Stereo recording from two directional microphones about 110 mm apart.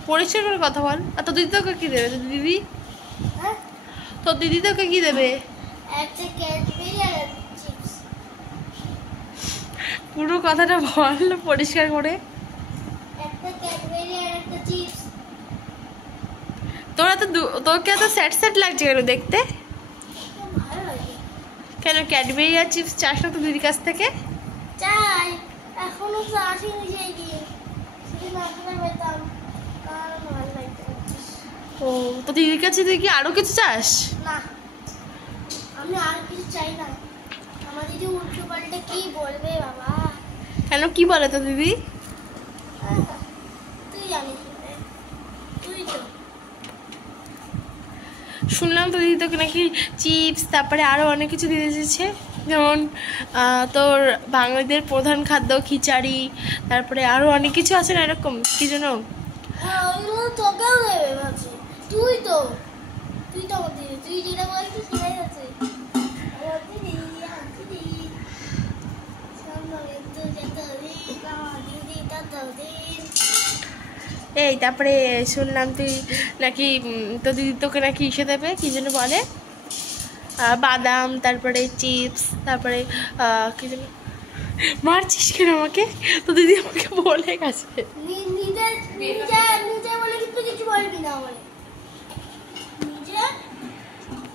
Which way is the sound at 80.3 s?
10° right (ahead or behind).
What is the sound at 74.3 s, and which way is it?
A woman's voice, 20° right (ahead or behind).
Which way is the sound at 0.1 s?
5° right (ahead or behind).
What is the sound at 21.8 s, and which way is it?
A woman's voice, 10° right (ahead or behind).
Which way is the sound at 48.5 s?
5° right (ahead or behind).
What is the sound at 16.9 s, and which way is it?
A woman's voice, centre (ahead or behind).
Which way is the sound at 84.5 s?
Centre (ahead or behind).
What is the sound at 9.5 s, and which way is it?
A woman's voice, 5° right (ahead or behind).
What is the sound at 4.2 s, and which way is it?
A woman's voice, 5° right (ahead or behind).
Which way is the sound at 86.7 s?
10° right (ahead or behind).